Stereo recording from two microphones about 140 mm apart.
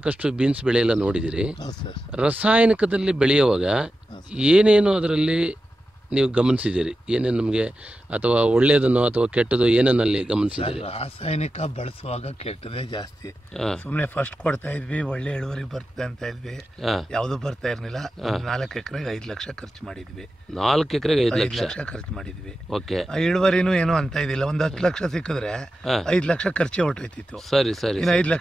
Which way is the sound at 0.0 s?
10° right (ahead or behind).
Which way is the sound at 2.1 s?
10° right (ahead or behind).